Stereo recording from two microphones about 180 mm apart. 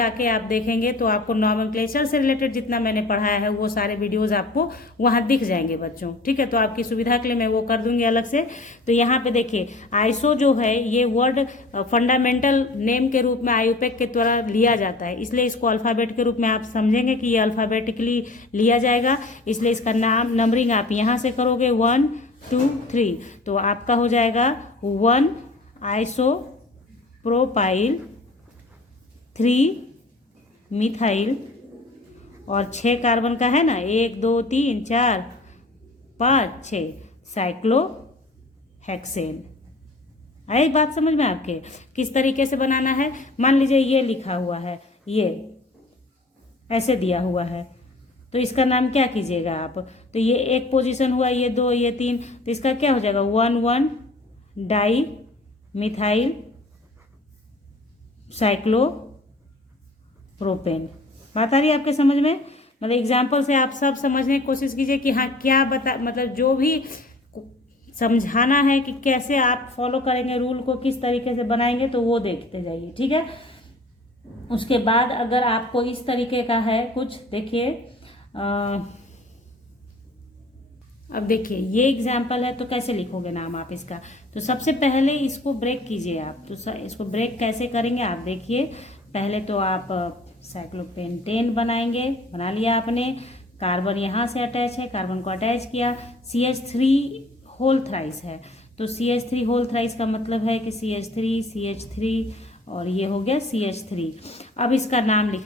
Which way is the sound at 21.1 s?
40° left (ahead or behind).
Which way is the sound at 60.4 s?
35° left (ahead or behind).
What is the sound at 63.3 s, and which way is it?
A woman's voice, 40° left (ahead or behind).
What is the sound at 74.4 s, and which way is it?
A woman's voice, 30° left (ahead or behind).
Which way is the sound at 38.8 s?
40° left (ahead or behind).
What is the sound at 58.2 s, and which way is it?
A woman's voice, 35° left (ahead or behind).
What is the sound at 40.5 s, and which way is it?
A woman's voice, 40° left (ahead or behind).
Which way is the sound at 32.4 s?
40° left (ahead or behind).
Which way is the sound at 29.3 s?
40° left (ahead or behind).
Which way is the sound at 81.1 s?
50° left (ahead or behind).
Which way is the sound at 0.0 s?
50° left (ahead or behind).